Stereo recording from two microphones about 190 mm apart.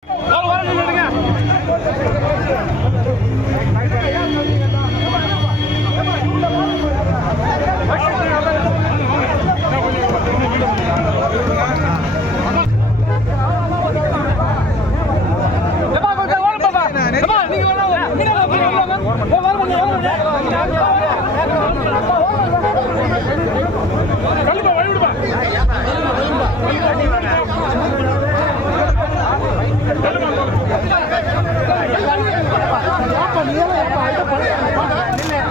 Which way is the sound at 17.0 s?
55° left (ahead or behind).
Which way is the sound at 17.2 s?
35° left (ahead or behind).